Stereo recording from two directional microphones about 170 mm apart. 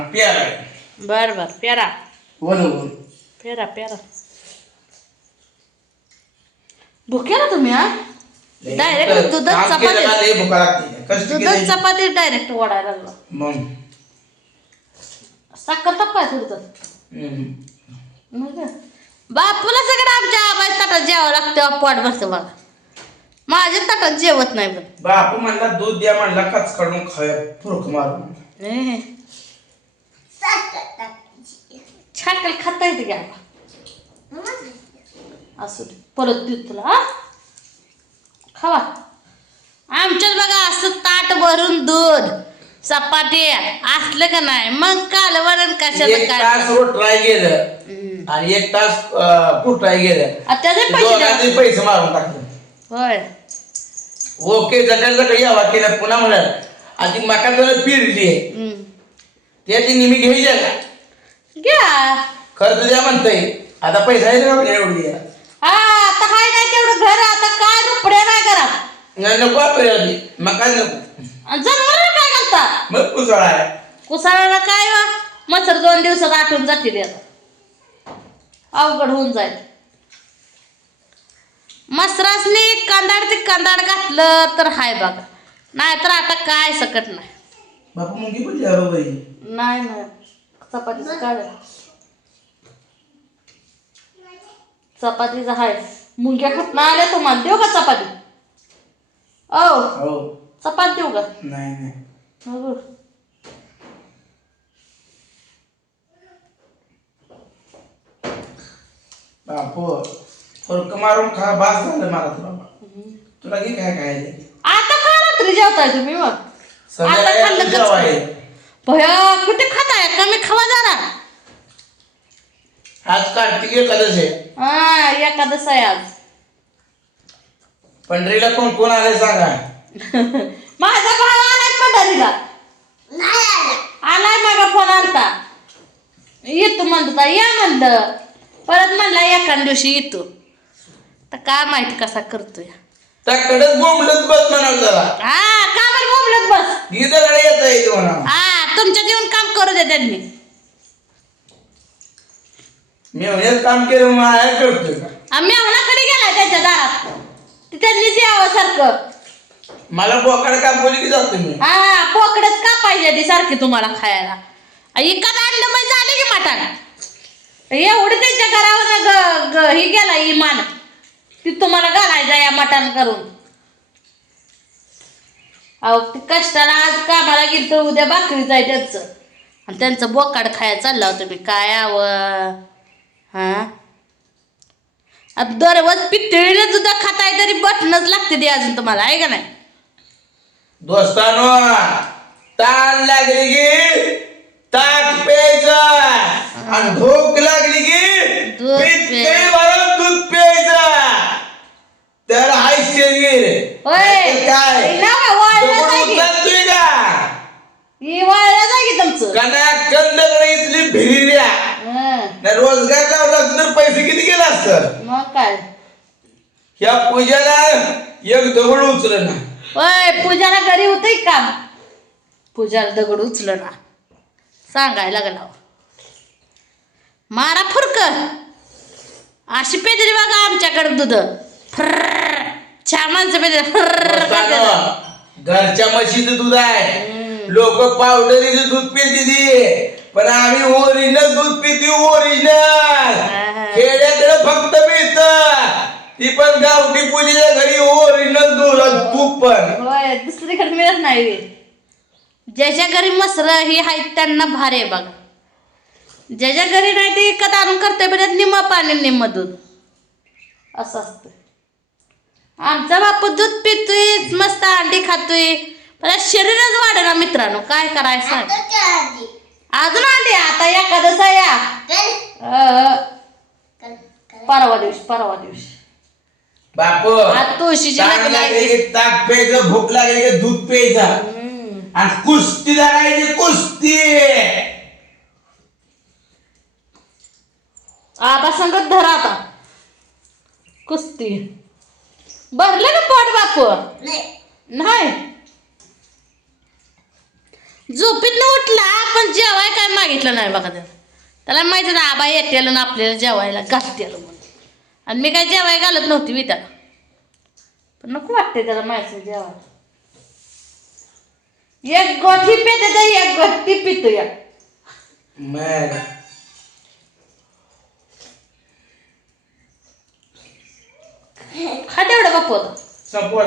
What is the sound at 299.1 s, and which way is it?
A woman's voice, 5° right (ahead or behind).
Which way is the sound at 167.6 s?
5° left (ahead or behind).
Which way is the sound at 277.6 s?
Centre (ahead or behind).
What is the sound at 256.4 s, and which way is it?
A woman's voice, 5° left (ahead or behind).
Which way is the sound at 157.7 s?
5° left (ahead or behind).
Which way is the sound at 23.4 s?
5° right (ahead or behind).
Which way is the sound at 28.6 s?
5° right (ahead or behind).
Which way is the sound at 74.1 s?
Centre (ahead or behind).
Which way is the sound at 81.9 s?
5° right (ahead or behind).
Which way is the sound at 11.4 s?
5° right (ahead or behind).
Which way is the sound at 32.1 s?
Centre (ahead or behind).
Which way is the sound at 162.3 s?
5° left (ahead or behind).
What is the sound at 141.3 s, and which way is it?
A woman's voice, centre (ahead or behind).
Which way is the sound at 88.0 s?
15° left (ahead or behind).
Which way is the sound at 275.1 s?
10° left (ahead or behind).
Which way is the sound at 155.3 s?
5° left (ahead or behind).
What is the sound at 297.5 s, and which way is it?
Speech, 20° right (ahead or behind).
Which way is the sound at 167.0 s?
20° left (ahead or behind).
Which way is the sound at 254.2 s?
Centre (ahead or behind).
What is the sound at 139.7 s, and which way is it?
A woman's voice, centre (ahead or behind).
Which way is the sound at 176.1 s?
5° left (ahead or behind).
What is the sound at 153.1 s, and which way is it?
A man's voice, 15° left (ahead or behind).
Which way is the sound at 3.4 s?
5° right (ahead or behind).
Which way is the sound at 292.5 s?
10° right (ahead or behind).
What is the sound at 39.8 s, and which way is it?
A woman's voice, centre (ahead or behind).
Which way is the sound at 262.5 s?
5° left (ahead or behind).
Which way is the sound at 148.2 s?
Centre (ahead or behind).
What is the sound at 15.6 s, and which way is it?
A woman's voice, centre (ahead or behind).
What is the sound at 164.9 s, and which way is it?
A woman's voice, 5° right (ahead or behind).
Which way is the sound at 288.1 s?
15° right (ahead or behind).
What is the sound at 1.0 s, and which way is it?
A woman's voice, 5° left (ahead or behind).